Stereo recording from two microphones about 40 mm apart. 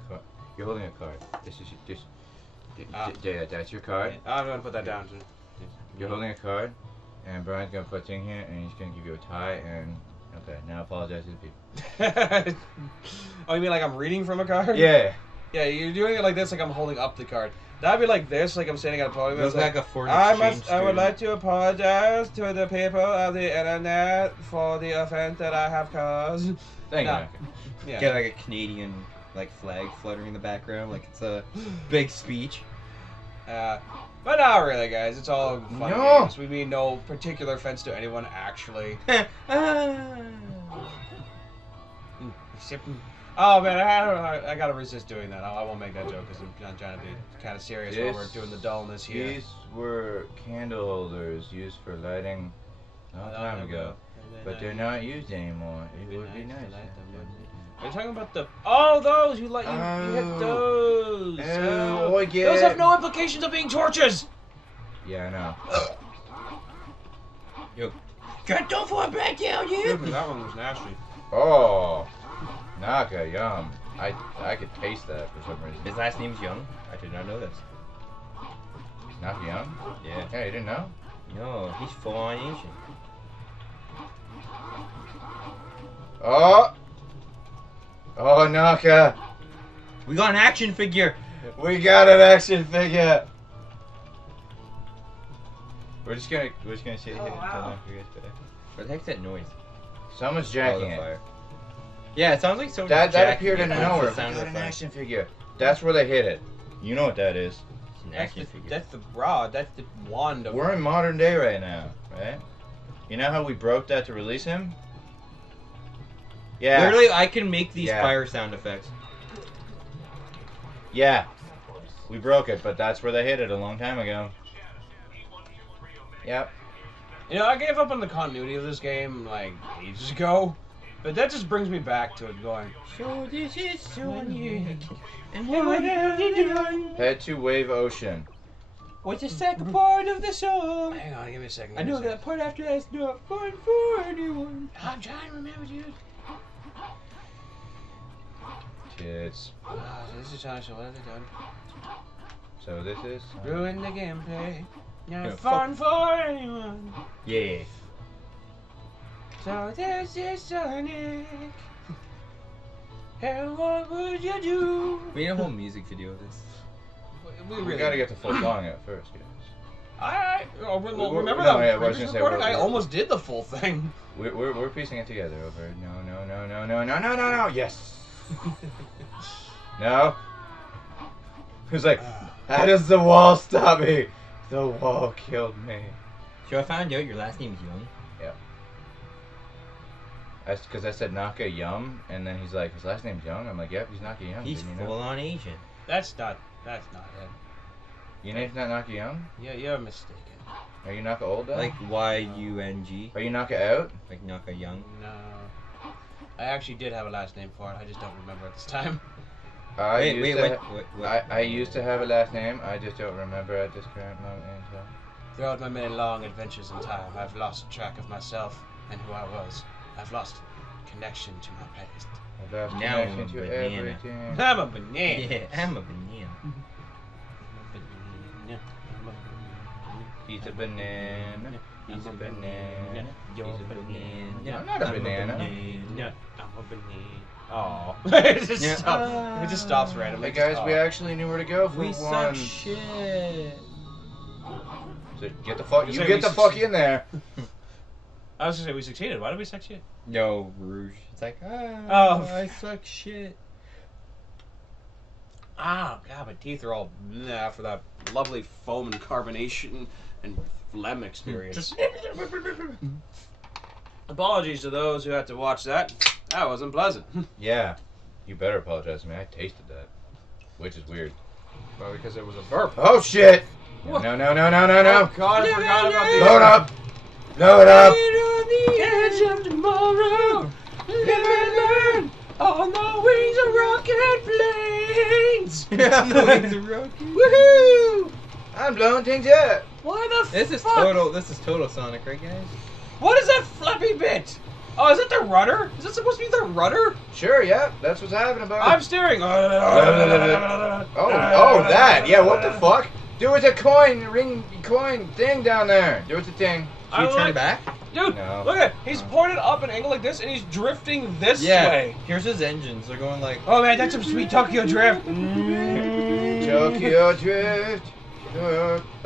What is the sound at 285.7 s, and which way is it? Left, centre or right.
Speech, centre.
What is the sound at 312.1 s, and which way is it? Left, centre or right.
Speech, centre.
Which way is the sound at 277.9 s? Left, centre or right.
Centre.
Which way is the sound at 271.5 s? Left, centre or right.
Left.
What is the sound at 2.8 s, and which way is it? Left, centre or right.
A man's voice, centre.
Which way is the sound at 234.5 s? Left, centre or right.
Centre.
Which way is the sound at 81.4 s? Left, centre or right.
Centre.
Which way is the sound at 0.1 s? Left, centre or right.
Centre.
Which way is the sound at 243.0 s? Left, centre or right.
Centre.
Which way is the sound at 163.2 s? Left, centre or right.
Centre.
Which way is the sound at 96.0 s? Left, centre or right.
Centre.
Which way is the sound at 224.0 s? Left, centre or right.
Centre.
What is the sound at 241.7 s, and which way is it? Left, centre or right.
Speech, centre.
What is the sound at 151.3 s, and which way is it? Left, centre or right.
Speech, left.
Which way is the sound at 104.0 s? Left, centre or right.
Centre.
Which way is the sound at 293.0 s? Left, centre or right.
Centre.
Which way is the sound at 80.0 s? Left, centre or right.
Centre.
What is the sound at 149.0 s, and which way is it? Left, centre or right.
Speech, centre.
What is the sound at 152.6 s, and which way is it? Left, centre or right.
Speech, centre.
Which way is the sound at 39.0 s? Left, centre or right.
Centre.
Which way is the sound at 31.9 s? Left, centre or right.
Centre.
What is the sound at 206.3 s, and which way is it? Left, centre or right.
Speech, centre.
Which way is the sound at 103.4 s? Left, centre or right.
Centre.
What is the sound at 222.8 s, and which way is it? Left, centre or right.
Speech, centre.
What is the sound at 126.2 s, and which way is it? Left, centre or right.
Speech, centre.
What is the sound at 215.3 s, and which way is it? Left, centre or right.
Speech, centre.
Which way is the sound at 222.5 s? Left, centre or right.
Centre.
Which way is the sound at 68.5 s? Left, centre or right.
Centre.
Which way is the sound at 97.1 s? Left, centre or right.
Left.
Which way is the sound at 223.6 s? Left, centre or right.
Centre.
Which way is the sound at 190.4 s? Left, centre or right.
Centre.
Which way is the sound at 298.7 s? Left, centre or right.
Centre.